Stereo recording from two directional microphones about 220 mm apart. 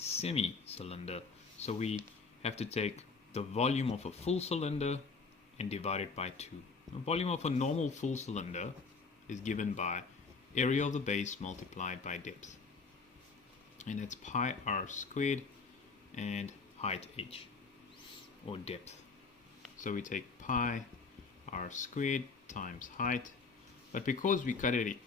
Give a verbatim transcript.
semi-cylinder. So we have to take the volume of a full cylinder and divide it by two. The volume of a normal full cylinder is given by area of the base multiplied by depth, and that's pi r squared and height h, or depth. So we take pi r squared times height, but because we cut it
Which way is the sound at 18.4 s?
25° left (ahead or behind).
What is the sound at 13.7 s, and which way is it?
Speech, 35° left (ahead or behind).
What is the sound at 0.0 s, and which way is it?
Speech, 30° left (ahead or behind).